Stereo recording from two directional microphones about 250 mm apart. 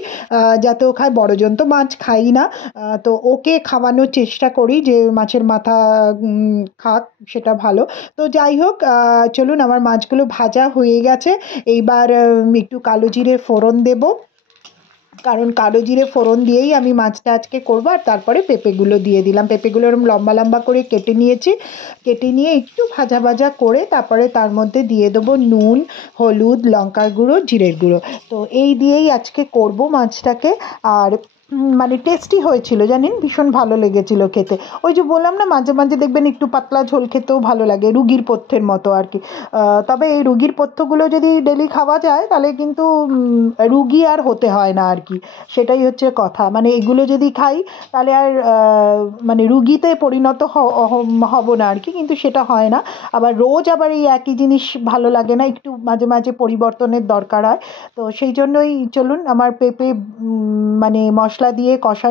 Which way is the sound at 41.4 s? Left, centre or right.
Centre.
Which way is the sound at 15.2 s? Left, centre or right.
Left.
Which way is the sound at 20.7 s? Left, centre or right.
Left.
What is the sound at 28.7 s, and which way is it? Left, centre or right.
A woman's voice, left.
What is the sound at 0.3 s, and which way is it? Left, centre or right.
Speech, left.